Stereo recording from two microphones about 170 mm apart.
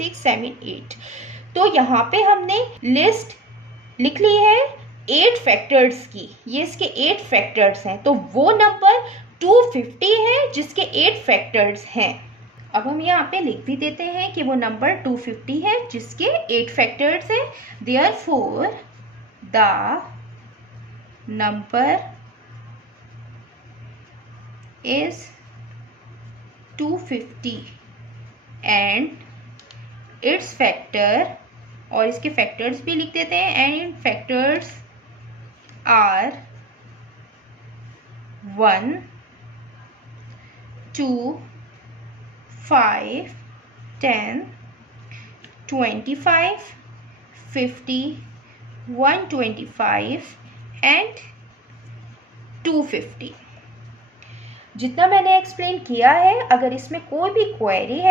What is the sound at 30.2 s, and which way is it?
A woman's voice, 55° right (ahead or behind).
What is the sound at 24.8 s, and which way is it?
A woman's voice, 55° right (ahead or behind).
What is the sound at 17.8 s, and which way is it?
A woman's voice, 60° right (ahead or behind).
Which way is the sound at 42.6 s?
55° right (ahead or behind).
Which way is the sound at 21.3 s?
55° right (ahead or behind).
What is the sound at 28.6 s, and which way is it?
A woman's voice, 55° right (ahead or behind).